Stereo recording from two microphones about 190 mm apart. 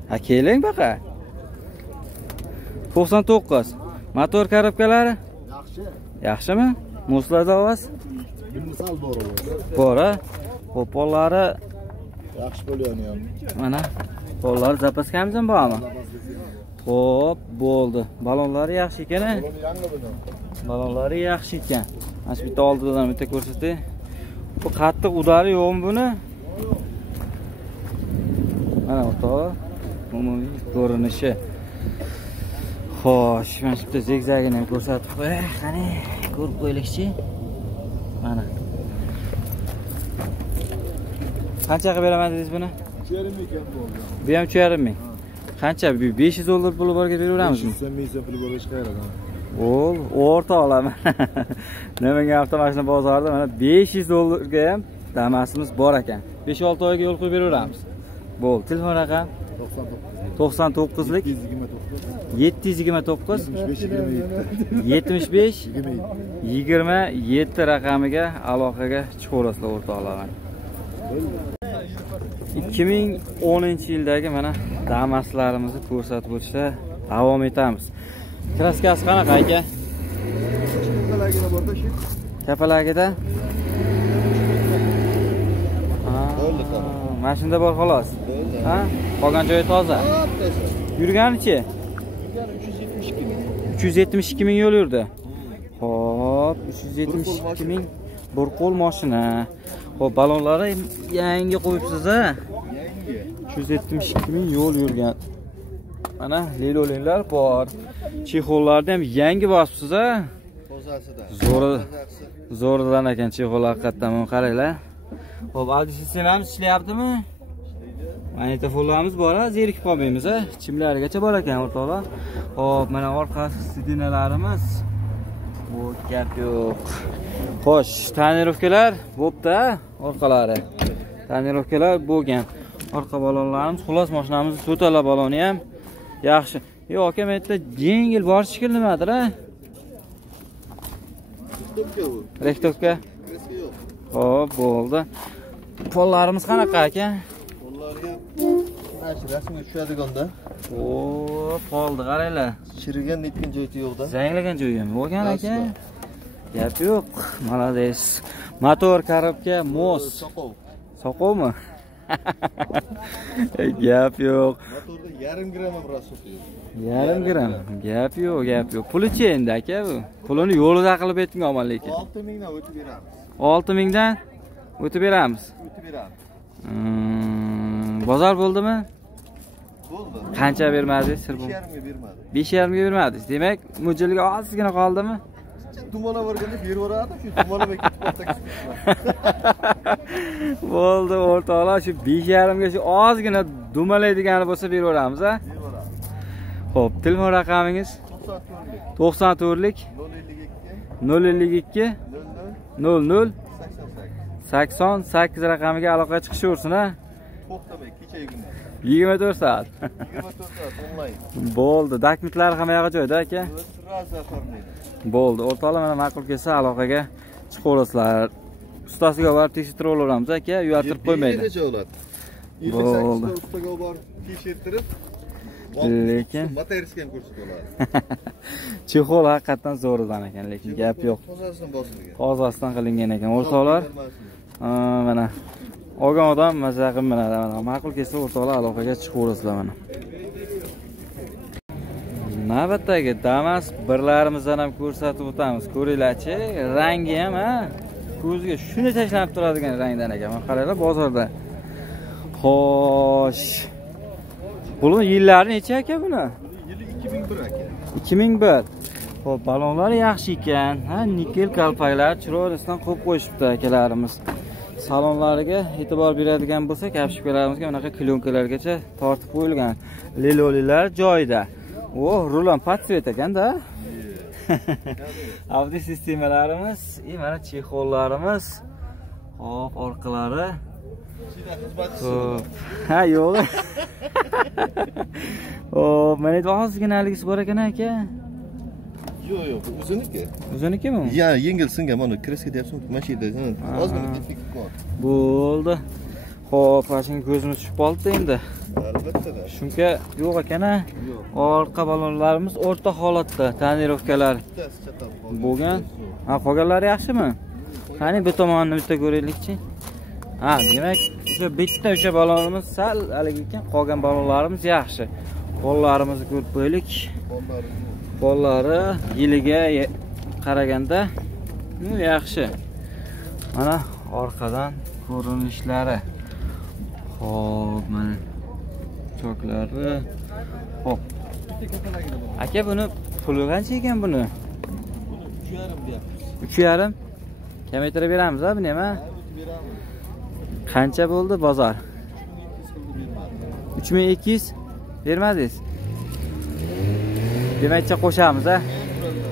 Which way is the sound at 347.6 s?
15° left (ahead or behind).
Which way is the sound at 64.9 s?
15° left (ahead or behind).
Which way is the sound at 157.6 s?
Centre (ahead or behind).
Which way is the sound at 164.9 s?
45° left (ahead or behind).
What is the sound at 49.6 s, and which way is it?
Speech, 15° left (ahead or behind).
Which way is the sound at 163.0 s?
5° right (ahead or behind).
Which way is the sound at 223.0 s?
15° left (ahead or behind).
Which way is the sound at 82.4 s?
15° left (ahead or behind).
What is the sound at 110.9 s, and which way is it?
Speech, 45° left (ahead or behind).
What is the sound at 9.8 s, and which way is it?
Speech, centre (ahead or behind).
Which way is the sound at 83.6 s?
55° right (ahead or behind).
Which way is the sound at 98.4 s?
20° left (ahead or behind).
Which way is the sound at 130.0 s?
25° left (ahead or behind).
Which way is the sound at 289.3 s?
35° right (ahead or behind).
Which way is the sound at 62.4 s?
20° left (ahead or behind).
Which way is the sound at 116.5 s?
25° left (ahead or behind).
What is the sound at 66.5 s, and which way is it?
Speech, 10° left (ahead or behind).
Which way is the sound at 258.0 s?
20° left (ahead or behind).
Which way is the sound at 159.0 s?
15° left (ahead or behind).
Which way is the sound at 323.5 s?
15° left (ahead or behind).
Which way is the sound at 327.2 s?
20° left (ahead or behind).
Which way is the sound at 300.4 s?
10° right (ahead or behind).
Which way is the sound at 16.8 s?
30° left (ahead or behind).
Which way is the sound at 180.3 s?
5° left (ahead or behind).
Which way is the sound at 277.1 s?
10° left (ahead or behind).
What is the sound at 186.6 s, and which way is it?
Speech, 15° right (ahead or behind).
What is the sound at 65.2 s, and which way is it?
Speech, 25° left (ahead or behind).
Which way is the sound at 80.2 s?
55° right (ahead or behind).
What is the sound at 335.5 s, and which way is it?
Speech, 30° left (ahead or behind).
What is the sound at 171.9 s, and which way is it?
Speech, 20° left (ahead or behind).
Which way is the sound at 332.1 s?
5° left (ahead or behind).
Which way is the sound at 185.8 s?
15° right (ahead or behind).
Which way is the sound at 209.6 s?
5° left (ahead or behind).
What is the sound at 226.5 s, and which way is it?
Speech, 65° left (ahead or behind).